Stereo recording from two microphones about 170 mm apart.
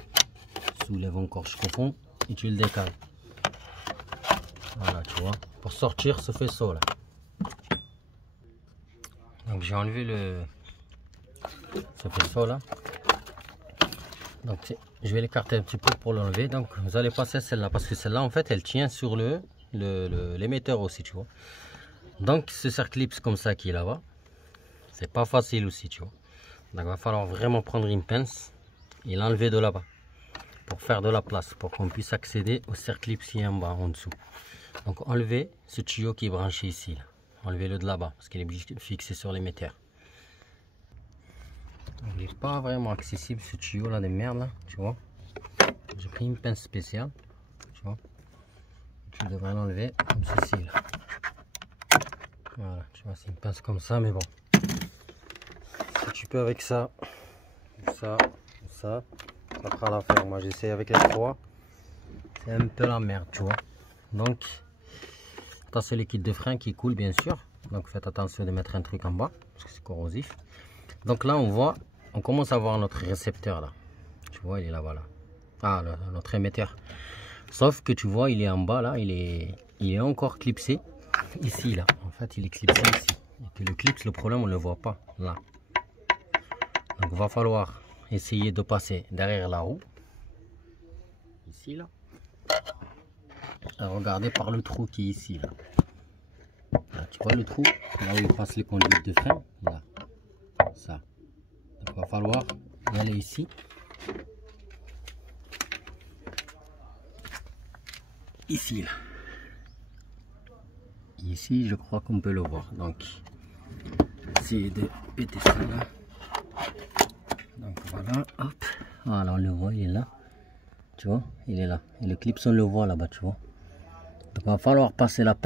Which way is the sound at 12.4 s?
10° right (ahead or behind).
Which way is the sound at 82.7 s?
Centre (ahead or behind).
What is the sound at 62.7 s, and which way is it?
Speech, 5° left (ahead or behind).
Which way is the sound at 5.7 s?
25° right (ahead or behind).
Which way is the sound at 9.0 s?
Centre (ahead or behind).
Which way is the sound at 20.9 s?
Centre (ahead or behind).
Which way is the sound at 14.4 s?
5° right (ahead or behind).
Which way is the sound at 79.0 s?
50° left (ahead or behind).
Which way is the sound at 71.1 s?
Centre (ahead or behind).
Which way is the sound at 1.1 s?
55° right (ahead or behind).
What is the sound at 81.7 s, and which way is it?
Speech, 15° right (ahead or behind).